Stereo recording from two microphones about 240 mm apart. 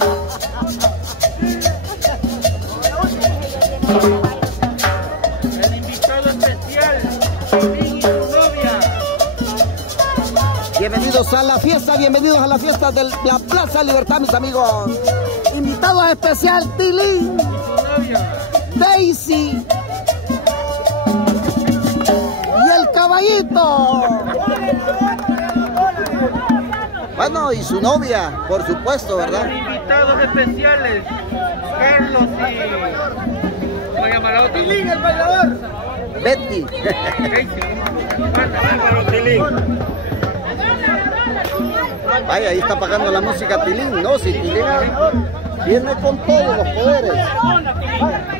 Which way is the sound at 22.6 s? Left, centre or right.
Centre.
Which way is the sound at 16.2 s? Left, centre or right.
Centre.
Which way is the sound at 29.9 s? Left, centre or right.
Left.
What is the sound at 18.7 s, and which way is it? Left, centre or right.
Speech, centre.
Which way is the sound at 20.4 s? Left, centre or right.
Centre.